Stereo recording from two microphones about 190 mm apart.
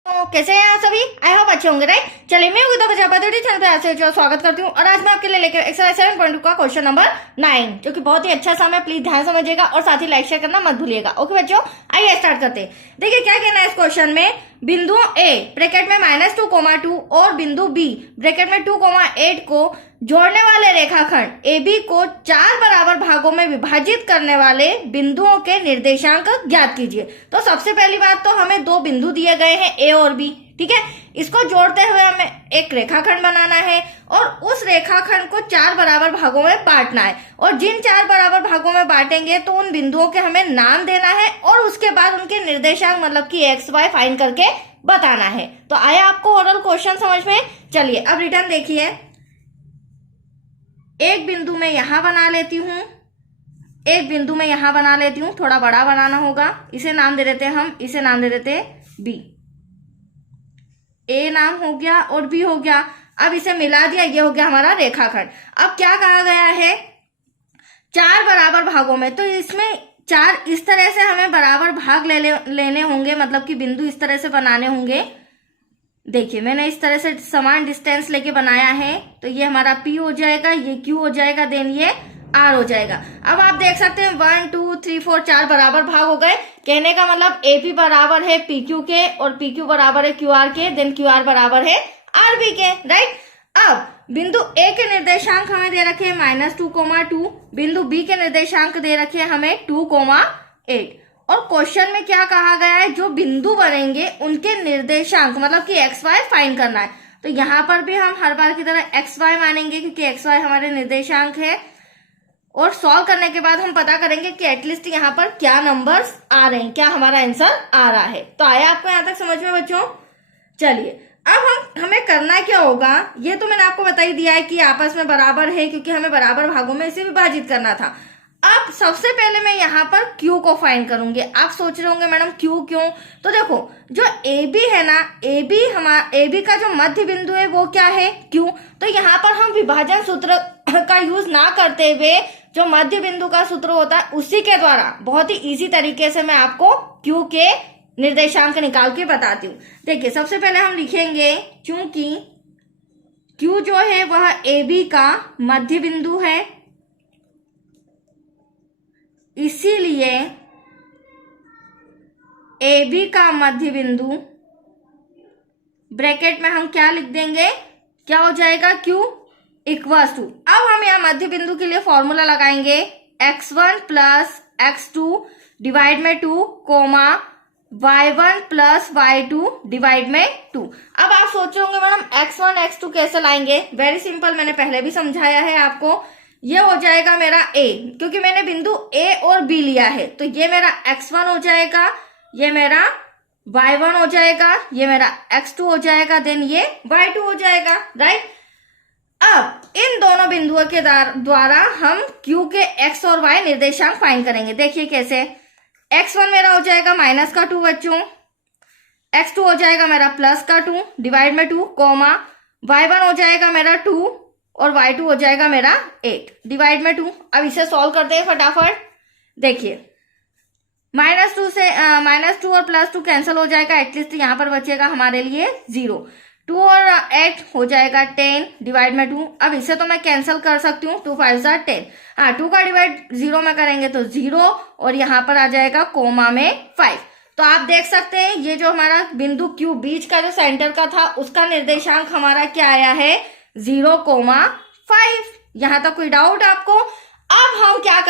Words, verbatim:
कैसे हैं आप सभी? आई होप अच्छे होंगे, राइट? चलिए मैं योगिता प्रजापति चैनल पे आपसे जो स्वागत करती हूँ और आज मैं आपके लिए लेकर एक्सरसाइज सेवन पॉइंट टू का क्वेश्चन नंबर नाइन, जो कि बहुत ही अच्छा सा है, प्लीज ध्यान समझिएगा और साथ ही लाइक शेयर करना मत भूलिएगा। ओके बच्चों, आइए स्टार्ट करते हैं। देखिए क्या कहना है इस क्वेश्चन में, बिंदु ए ब्रैकेट में माइनस टू कोमा टू और बिंदु बी ब्रैकेट में टू कोमा एट को जोड़ने वाले रेखाखंड ए बी को चार बराबर भागों में विभाजित करने वाले बिंदुओं के निर्देशांक ज्ञात कीजिए। तो सबसे पहली बात तो हमें दो बिंदु दिए गए हैं ए और बी, ठीक है। इसको जोड़ते हुए हमें एक रेखाखंड बनाना है और उस रेखाखंड को चार बराबर भागों में बांटना है और जिन चार बराबर भागों में बांटेंगे तो उन बिंदुओं के हमें नाम देना है और उसके बाद उनके निर्देशांक मतलब कि एक्स वाई फाइंड करके बताना है। तो आया आपको ओरल क्वेश्चन समझ में? चलिए अब रिटर्न देखिए, एक बिंदु में यहां बना लेती हूं, एक बिंदु में यहां बना लेती हूं, थोड़ा बड़ा बनाना होगा, इसे नाम दे देते हैं हम, इसे नाम दे देते हैं बी। ए नाम हो गया और बी हो गया। अब इसे मिला दिया, ये हो गया हमारा रेखाखंड। अब क्या कहा गया है, चार बराबर भागों में, तो इसमें चार इस तरह से हमें बराबर भाग ले ले, लेने होंगे, मतलब कि बिंदु इस तरह से बनाने होंगे। देखिए मैंने इस तरह से समान डिस्टेंस लेके बनाया है, तो ये हमारा P हो जाएगा, ये Q हो जाएगा, देन ये R हो जाएगा। अब आप देख सकते हैं वन टू थ्री फोर चार बराबर भाग हो गए। कहने का मतलब A P बराबर है P Q के और P Q बराबर है Q R के, देन Q R बराबर है R B के, राइट। अब बिंदु A के निर्देशांक हमें दे रखे हैं माइनस टू कोमा टू, बिंदु B के निर्देशांक दे रखे हैं हमें टू कोमा एट। और क्वेश्चन में क्या कहा गया है, जो बिंदु बनेंगे उनके निर्देशांक मतलब कि एक्स वाई फाइंड करना है। तो यहाँ पर भी हम हर बार की तरह एक्स वाई मानेंगे क्योंकि एक्स वाई हमारे निर्देशांक है और सॉल्व करने के बाद हम पता करेंगे कि एटलीस्ट यहाँ पर क्या नंबर्स आ रहे हैं, क्या हमारा आंसर आ रहा है। तो आया आपको यहाँ तक समझ में बच्चों? चलिए अब हम हमें करना क्या होगा, ये तो मैंने आपको बता ही दिया है कि आपस में बराबर है क्योंकि हमें बराबर भागों में इसे विभाजित करना था। अब सबसे पहले मैं यहाँ पर Q को फाइंड करूंगी। आप सोच रहे होंगे मैडम Q क्यों? तो देखो जो A B है ना, A B हमारा A B का जो मध्य बिंदु है वो क्या है, Q। तो यहाँ पर हम विभाजन सूत्र का यूज ना करते हुए जो मध्य बिंदु का सूत्र होता है उसी के द्वारा बहुत ही इजी तरीके से मैं आपको Q के निर्देशांक निकाल के बताती हूँ। देखिए सबसे पहले हम लिखेंगे, चूंकि Q जो है वह A B का मध्य बिंदु है, इसीलिए A B का मध्य बिंदु ब्रैकेट में हम क्या लिख देंगे, क्या हो जाएगा, Q इक्वल्स टू। अब हम यहाँ मध्य बिंदु के लिए फॉर्मूला लगाएंगे, x one plus x to divide में two comma Y one plus Y to divide में टू। अब आप सोच रहे होंगे madam x one x to कैसे लाएंगे? वेरी सिंपल, मैंने पहले भी समझाया है आपको। ये हो जाएगा मेरा A, क्योंकि मैंने बिंदु A और B लिया है, तो ये मेरा एक्स वन हो जाएगा, ये मेरा वाई वन हो जाएगा, ये मेरा एक्स टू हो जाएगा, देन ये वाई टू हो जाएगा, राइट। अब इन दोनों बिंदुओं के द्वारा हम Q के X और Y निर्देशांक फाइंड करेंगे। देखिए कैसे, एक्स वन मेरा हो जाएगा माइनस का टू बच्चों, एक्स टू हो जाएगा मेरा प्लस का टू डिवाइड में टू कोमा वाई वन हो जाएगा मेरा टू और वाई टू हो जाएगा मेरा एट डिवाइड में टू। अब इसे सॉल्व करते हैं फटाफट। देखिए माइनस टू से माइनस टू और प्लस टू कैंसिल हो जाएगा, एटलीस्ट यहाँ पर बचेगा हमारे लिए जीरो। टू और एट हो जाएगा टेन डिवाइड में टू। अब इसे तो मैं कैंसिल कर सकती हूँ, टू फाइव जार टेन, हाँ टू का डिवाइड जीरो में करेंगे तो जीरो और यहाँ पर आ जाएगा कोमा में फाइव। तो आप देख सकते हैं ये जो हमारा बिंदु Q बीच का जो सेंटर का था उसका निर्देशांक हमारा क्या आया है, जीरो कोमा फाइव। यहां तक कोई डाउट आपको? अब हम क्या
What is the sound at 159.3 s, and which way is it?
A woman's voice, 60° right (ahead or behind).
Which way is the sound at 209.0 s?
50° right (ahead or behind).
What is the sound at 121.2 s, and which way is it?
A woman's voice, 50° right (ahead or behind).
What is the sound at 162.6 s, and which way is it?
A woman's voice, 60° right (ahead or behind).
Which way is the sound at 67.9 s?
55° right (ahead or behind).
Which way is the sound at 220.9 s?
55° right (ahead or behind).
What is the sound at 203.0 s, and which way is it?
A woman's voice, 50° right (ahead or behind).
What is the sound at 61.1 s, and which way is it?
A woman's voice, 55° right (ahead or behind).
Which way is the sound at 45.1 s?
40° right (ahead or behind).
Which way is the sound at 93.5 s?
50° right (ahead or behind).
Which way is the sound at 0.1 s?
40° right (ahead or behind).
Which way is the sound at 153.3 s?
60° right (ahead or behind).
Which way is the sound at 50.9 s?
55° right (ahead or behind).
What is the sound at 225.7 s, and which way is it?
A child's voice, 55° right (ahead or behind).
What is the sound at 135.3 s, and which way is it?
A woman's voice, 55° right (ahead or behind).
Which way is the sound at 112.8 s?
55° right (ahead or behind).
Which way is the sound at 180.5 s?
45° right (ahead or behind).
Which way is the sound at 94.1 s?
45° right (ahead or behind).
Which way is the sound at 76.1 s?
55° right (ahead or behind).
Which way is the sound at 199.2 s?
50° right (ahead or behind).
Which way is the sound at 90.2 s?
30° right (ahead or behind).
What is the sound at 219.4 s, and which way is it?
A woman's voice, 50° right (ahead or behind).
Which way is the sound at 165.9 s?
60° right (ahead or behind).